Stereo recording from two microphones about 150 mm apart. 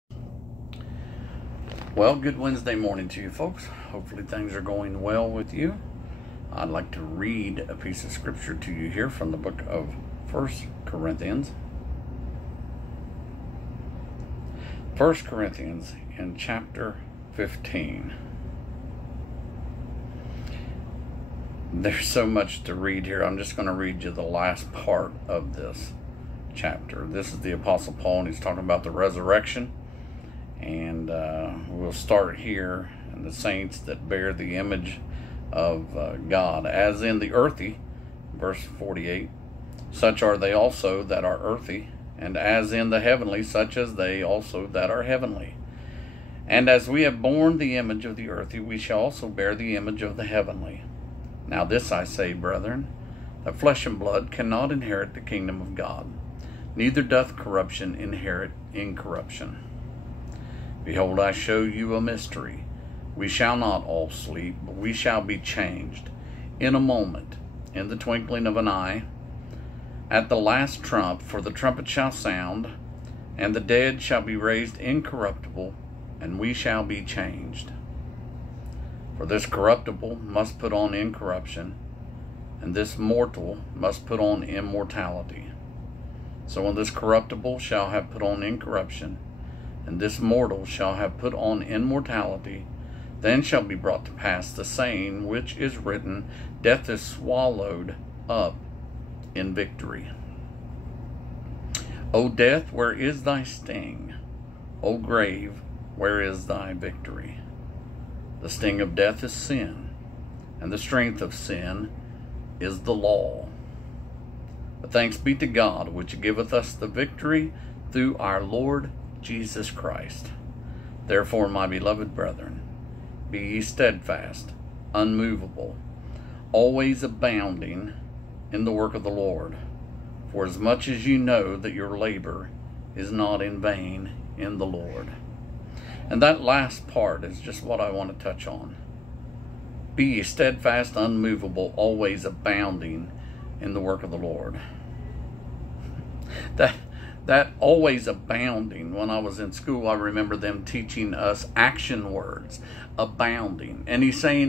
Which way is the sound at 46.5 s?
5° right (ahead or behind).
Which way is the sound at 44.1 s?
5° right (ahead or behind).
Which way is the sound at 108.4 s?
10° right (ahead or behind).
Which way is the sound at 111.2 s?
5° right (ahead or behind).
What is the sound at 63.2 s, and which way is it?
Speech, 10° right (ahead or behind).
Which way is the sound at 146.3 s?
5° right (ahead or behind).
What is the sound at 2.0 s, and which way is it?
Speech, 5° right (ahead or behind).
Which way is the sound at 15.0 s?
5° right (ahead or behind).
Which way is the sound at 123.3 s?
5° right (ahead or behind).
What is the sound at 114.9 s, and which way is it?
Speech, 5° right (ahead or behind).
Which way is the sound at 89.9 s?
10° right (ahead or behind).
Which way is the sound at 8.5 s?
5° right (ahead or behind).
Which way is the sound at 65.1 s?
5° right (ahead or behind).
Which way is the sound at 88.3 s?
5° right (ahead or behind).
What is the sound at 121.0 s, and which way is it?
Speech, 5° right (ahead or behind).